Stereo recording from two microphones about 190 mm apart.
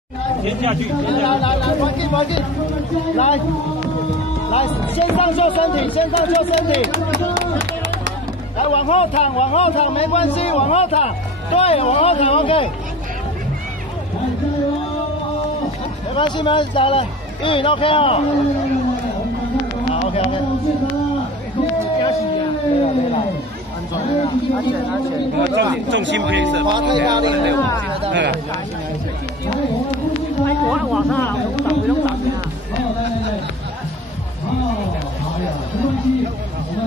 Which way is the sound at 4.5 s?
30° left (ahead or behind).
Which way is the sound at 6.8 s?
65° right (ahead or behind).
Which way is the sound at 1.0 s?
30° left (ahead or behind).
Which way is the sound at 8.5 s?
30° left (ahead or behind).